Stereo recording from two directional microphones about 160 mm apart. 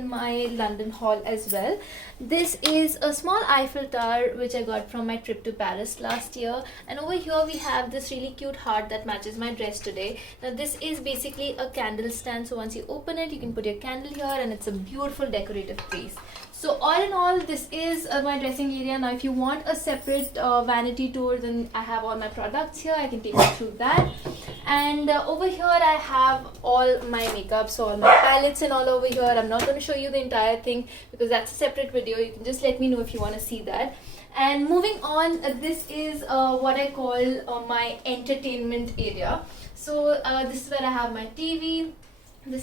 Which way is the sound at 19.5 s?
20° left (ahead or behind).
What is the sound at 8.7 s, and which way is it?
A woman's voice, 5° left (ahead or behind).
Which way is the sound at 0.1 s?
15° left (ahead or behind).